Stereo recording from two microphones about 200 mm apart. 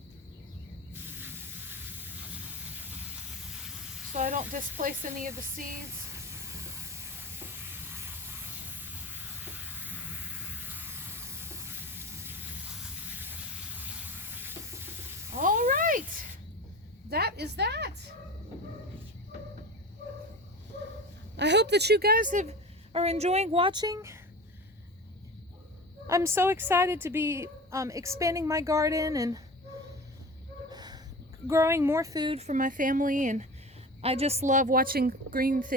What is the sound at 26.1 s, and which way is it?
A woman's voice, 15° right (ahead or behind).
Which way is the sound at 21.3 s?
60° right (ahead or behind).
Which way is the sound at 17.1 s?
50° right (ahead or behind).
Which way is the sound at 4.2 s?
40° right (ahead or behind).